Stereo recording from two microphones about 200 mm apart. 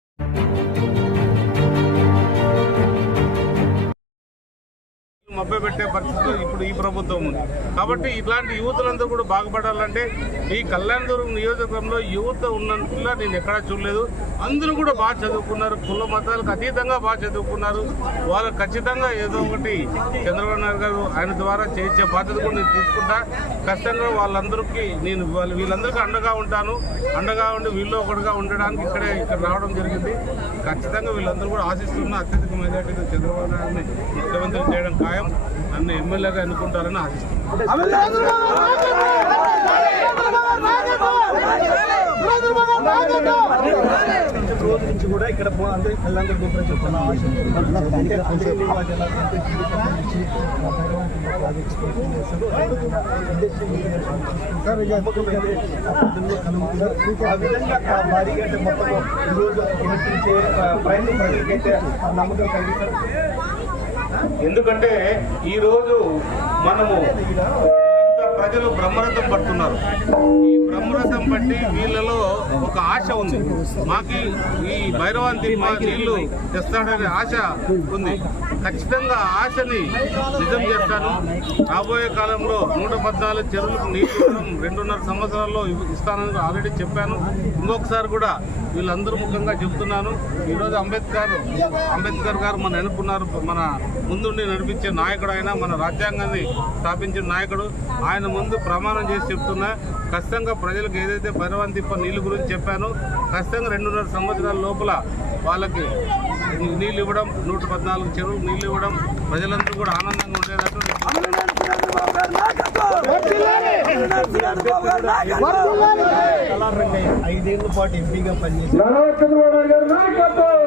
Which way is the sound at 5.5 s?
5° right (ahead or behind).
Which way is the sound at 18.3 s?
Centre (ahead or behind).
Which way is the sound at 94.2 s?
Centre (ahead or behind).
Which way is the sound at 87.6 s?
5° right (ahead or behind).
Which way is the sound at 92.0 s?
5° right (ahead or behind).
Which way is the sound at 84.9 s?
5° right (ahead or behind).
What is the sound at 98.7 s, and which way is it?
Speech, 5° right (ahead or behind).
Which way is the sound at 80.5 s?
5° right (ahead or behind).